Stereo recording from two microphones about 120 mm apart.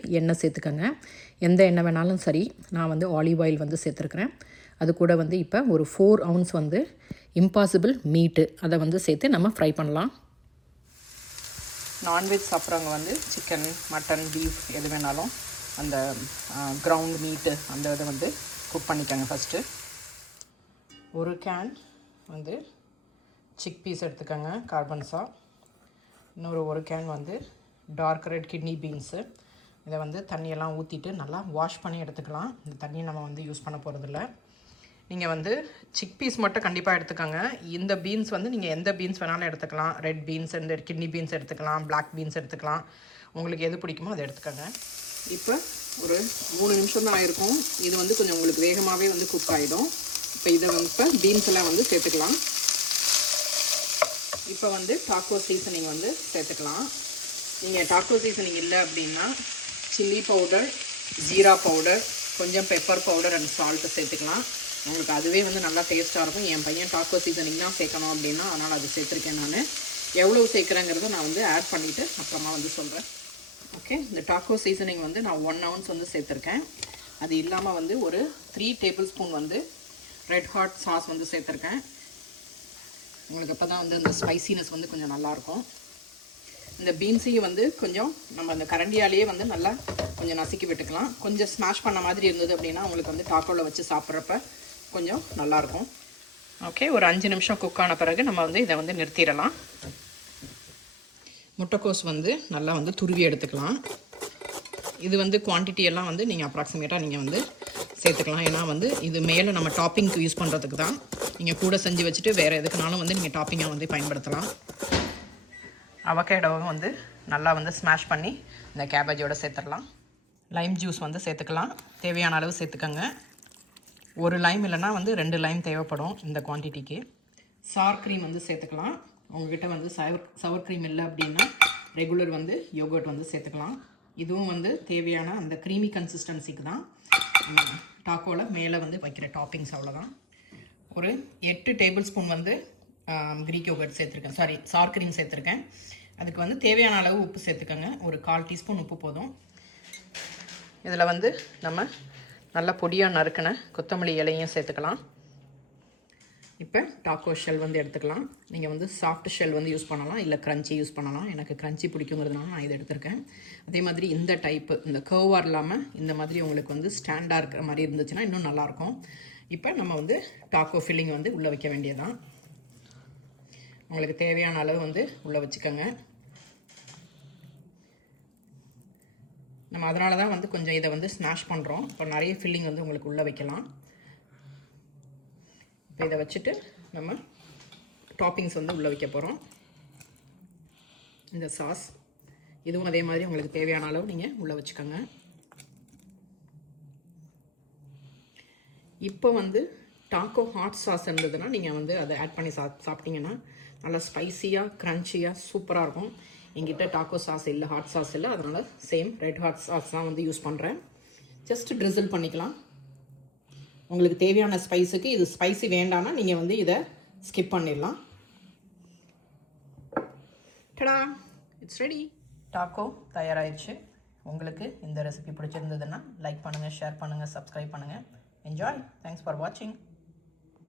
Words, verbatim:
எண்ணெய் சேர்த்துக்கங்க. எந்த எண்ணெய் வேணாலும் சரி. நான் வந்து ஆலிவ் ஆயில் வந்து சேர்த்துருக்குறேன். அது கூட வந்து இப்போ ஒரு ஃபோர் அவுன்ஸ் வந்து இம்பாசிபிள் மீட்டு அதை வந்து சேர்த்து நம்ம ஃப்ரை பண்ணலாம். நான்வெஜ் சாப்பிட்றவங்க வந்து சிக்கன், மட்டன், பீஃப் எது வேணாலும் அந்த கிரவுண்ட் மீட்டு அந்த இதை வந்து குக் பண்ணிக்கோங்க. ஃபஸ்ட்டு ஒரு கேன் வந்து சிக் பீஸ் எடுத்துக்கோங்க, கார்பன்ஸா. இன்னொரு ஒரு கேன் வந்து டார்க் ரெட் கிட்னி பீன்ஸு. இதை வந்து தண்ணியெல்லாம் ஊற்றிட்டு நல்லா வாஷ் பண்ணி எடுத்துக்கலாம். இந்த தண்ணியை நம்ம வந்து யூஸ் பண்ண போகிறதில்ல. நீங்கள் வந்து சிக் பீஸ் மட்டும் கண்டிப்பாக எடுத்துக்கோங்க. இந்த பீன்ஸ் வந்து நீங்கள் எந்த பீன்ஸ் வேணாலும் எடுத்துக்கலாம். ரெட் பீன்ஸ், இந்த கிட்னி பீன்ஸ் எடுத்துக்கலாம், பிளாக் பீன்ஸ் எடுத்துக்கலாம். உங்களுக்கு எது பிடிக்குமோ அதை எடுத்துக்கோங்க. இப்போ ஒரு மூணு நிமிஷம் தான் ஆயிருக்கும். இது வந்து கொஞ்சம் உங்களுக்கு வேகமாகவே வந்து குக் ஆகிடும். இப்போ இதை வந்து இப்போ பீன்ஸ் எல்லாம் வந்து சேர்த்துக்கலாம். இப்போ வந்து டாக்கோ சீசனிங் வந்து சேர்த்துக்கலாம். நீங்கள் டாக்கோ சீசனிங் இல்லை அப்படின்னா சில்லி பவுடர், ஜீரா பவுடர், கொஞ்சம் பெப்பர் பவுடர் அண்ட் சால்ட்டு சேர்த்துக்கலாம். உங்களுக்கு அதுவே வந்து நல்லா டேஸ்ட்டாக இருக்கும். என் பையன் டாக்கோ சீசனிங் தான் சேர்க்கணும் அப்படின்னா அதனால் அது சேர்த்துருக்கேன். நான் எவ்வளோ சேர்க்குறேங்கிறத நான் வந்து ஆட் பண்ணிவிட்டு அப்புறமா வந்து சொல்கிறேன். ஓகே, இந்த டாக்கோ சீசனிங் வந்து நான் ஒன் அவுன்ஸ் வந்து சேர்த்துருக்கேன். அது இல்லாமல் வந்து ஒரு த்ரீ டேபிள் ஸ்பூன் வந்து ரெட் ஹாட் சாஸ் வந்து சேர்த்துருக்கேன். உங்களுக்கு அப்போ தான் வந்து அந்த ஸ்பைசினஸ் வந்து கொஞ்சம் நல்லாயிருக்கும். இந்த பீன்ஸையும் வந்து கொஞ்சம் நம்ம அந்த கரண்டியாலேயே வந்து நல்லா கொஞ்சம் நசுக்கி விட்டுக்கலாம். கொஞ்சம் ஸ்மாஷ் பண்ண மாதிரி இருந்தது அப்படின்னா உங்களுக்கு வந்து டாக்கோவில் வச்சு சாப்பிட்றப்ப கொஞ்சம் நல்லாயிருக்கும். ஓகே, ஒரு அஞ்சு நிமிஷம் குக் ஆன பிறகு நம்ம வந்து இதை வந்து நிறுத்திடலாம். முட்டைக்கோஸ் வந்து நல்லா வந்து துருவி எடுத்துக்கலாம். இது வந்து குவான்டிட்டியெல்லாம் வந்து நீங்கள் அப்ராக்சிமேட்டாக நீங்கள் வந்து சேர்த்துக்கலாம். ஏன்னா வந்து இது மேலே நம்ம டாப்பிங்க்கு யூஸ் பண்ணுறதுக்கு தான். நீங்கள் கூட செஞ்சு வச்சுட்டு வேறு எதுக்குனாலும் வந்து நீங்கள் டாப்பிங்காக வந்து பயன்படுத்தலாம். அவகேடோவை வந்து நல்லா வந்து ஸ்மாஷ் பண்ணி இந்த கேபேஜோடு சேர்த்துடலாம். லைம் ஜூஸ் வந்து சேர்த்துக்கலாம். தேவையான அளவு சேர்த்துக்கோங்க. ஒரு லைம் இல்லைனா வந்து ரெண்டு லைம் தேவைப்படும் இந்த குவான்டிட்டிக்கு. சார் க்ரீம் வந்து சேர்த்துக்கலாம். உங்கள்கிட்ட வந்து சவர் சவர் க்ரீம் இல்லை அப்படின்னா ரெகுலர் வந்து யோகர்ட் வந்து சேர்த்துக்கலாம். இதுவும் வந்து தேவையான அந்த க்ரீமி கன்சிஸ்டன்சிக்கு தான் டாக்கோவில் மேலே வந்து வைக்கிற டாப்பிங்ஸ். அவ்வளோதான். ஒரு எட்டு டேபிள் ஸ்பூன் வந்து க்ரீக் யோகர்ட் சேர்த்துருக்கேன், சாரி சார் க்ரீம் சேர்த்துருக்கேன். அதுக்கு வந்து தேவையான அளவு உப்பு சேர்த்துக்கோங்க. ஒரு கால் டீஸ்பூன் உப்பு போதும். இதில் வந்து நம்ம நல்லா பொடியாக நறுக்கின கொத்தமல்லி இலையும் சேர்த்துக்கலாம். இப்போ டாக்கோ ஷெல் வந்து எடுத்துக்கலாம். நீங்கள் வந்து சாஃப்ட் ஷெல் வந்து யூஸ் பண்ணலாம், இல்லை க்ரன்ச்சி யூஸ் பண்ணலாம். எனக்கு க்ரன்ச்சி பிடிக்குங்கிறதுனால நான் இதை எடுத்திருக்கேன். அதே மாதிரி இந்த டைப்பு இந்த கர்வாக இல்லாமல் இந்த மாதிரி உங்களுக்கு வந்து ஸ்டாண்டாக இருக்கிற மாதிரி இருந்துச்சுன்னா இன்னும் நல்லாயிருக்கும். இப்போ நம்ம வந்து டாக்கோ ஃபில்லிங் வந்து உள்ளே வைக்க வேண்டியதான். உங்களுக்கு தேவையான அளவு வந்து உள்ளே வச்சுக்கோங்க. நம்ம அதனால தான் வந்து கொஞ்சம் இதை வந்து ஸ்மாஷ் பண்ணுறோம். இப்போ நிறைய ஃபில்லிங் வந்து உங்களுக்கு உள்ளே வைக்கலாம். இப்போ இதை வச்சுட்டு நம்ம டாப்பிங்ஸ் வந்து உள்ளே வைக்க போகிறோம். இந்த சாஸ் இதுவும் அதே மாதிரி உங்களுக்கு தேவையான அளவு நீங்கள் உள்ளே வச்சுக்கோங்க. இப்போ வந்து டாக்கோ ஹாட் சாஸ் இருந்ததுன்னா நீங்கள் வந்து அதை ஆட் பண்ணி சா சாப்பிட்டீங்கன்னா நல்லா ஸ்பைஸியாக க்ரன்ச்சியாக சூப்பராக இருக்கும். எங்கிட்ட டாக்கோ சாஸ் இல்லை, ஹாட் சாஸ் இல்லை. அதனால் சேம் ரெட் ஹாட் சாஸ் தான் வந்து யூஸ் பண்ணுறேன். ஜஸ்ட் ட்ரிசில் பண்ணிக்கலாம். உங்களுக்கு தேவையான ஸ்பைஸுக்கு இது ஸ்பைசி வேண்டாம்னா நீங்கள் வந்து இதை ஸ்கிப் பண்ணிடலாம். டடா, இட்ஸ் ரெடி. டாக்கோ தயாராகிடுச்சு. உங்களுக்கு இந்த ரெசிபி பிடிச்சிருந்ததுன்னா லைக் பண்ணுங்கள், ஷேர் பண்ணுங்கள், சப்ஸ்கிரைப் பண்ணுங்கள். என்ஜாய். தேங்க்ஸ் ஃபார் வாட்சிங்.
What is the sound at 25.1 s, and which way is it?
Speech, 25° left (ahead or behind).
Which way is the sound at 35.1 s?
Centre (ahead or behind).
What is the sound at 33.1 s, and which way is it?
Speech, 30° left (ahead or behind).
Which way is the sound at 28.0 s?
5° left (ahead or behind).